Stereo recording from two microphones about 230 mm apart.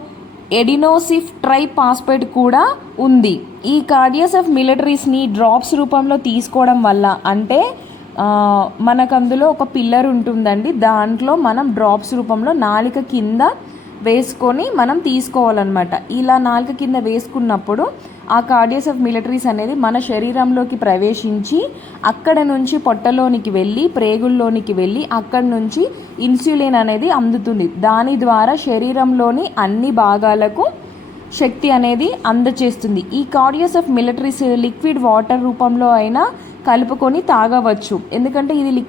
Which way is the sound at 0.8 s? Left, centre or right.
Centre.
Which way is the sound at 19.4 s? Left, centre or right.
Centre.